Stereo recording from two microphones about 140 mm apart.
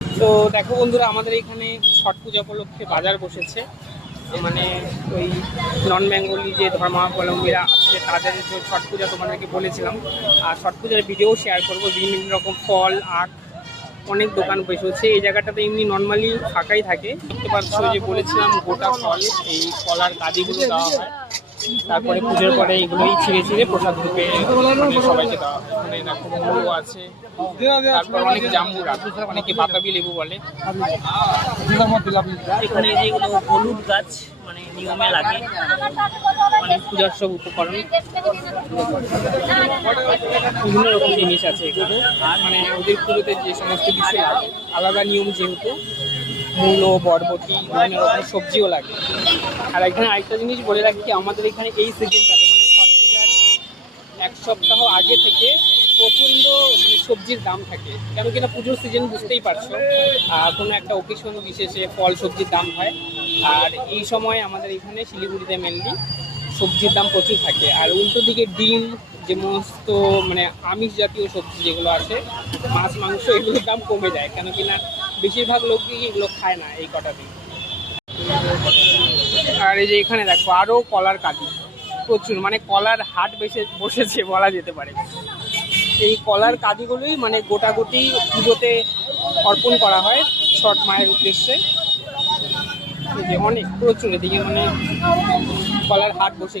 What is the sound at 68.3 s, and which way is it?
Speech, 35° left (ahead or behind).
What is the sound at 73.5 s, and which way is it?
Speech, 45° left (ahead or behind).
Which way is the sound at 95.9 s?
35° left (ahead or behind).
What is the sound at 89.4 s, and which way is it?
Speech, 30° left (ahead or behind).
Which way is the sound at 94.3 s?
20° left (ahead or behind).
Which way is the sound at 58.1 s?
35° left (ahead or behind).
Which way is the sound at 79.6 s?
Centre (ahead or behind).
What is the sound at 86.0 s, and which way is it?
Speech, 20° left (ahead or behind).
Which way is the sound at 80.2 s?
10° left (ahead or behind).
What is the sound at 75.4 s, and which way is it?
Speech, 40° left (ahead or behind).